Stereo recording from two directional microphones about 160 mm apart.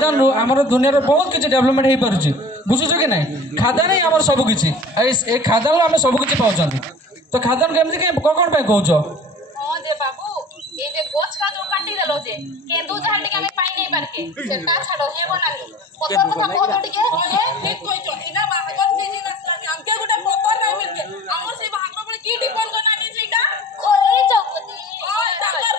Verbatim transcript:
आमर दुनिया बहुत किसी डेवलपमेंट हो पार्टी बुझुच कि ना खादान ही आम सबकि ए खादान आम सबकि पाँच तो खादान केमती कौन कौन कौच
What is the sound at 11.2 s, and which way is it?
A man's voice, 20° right (ahead or behind).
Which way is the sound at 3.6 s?
25° right (ahead or behind).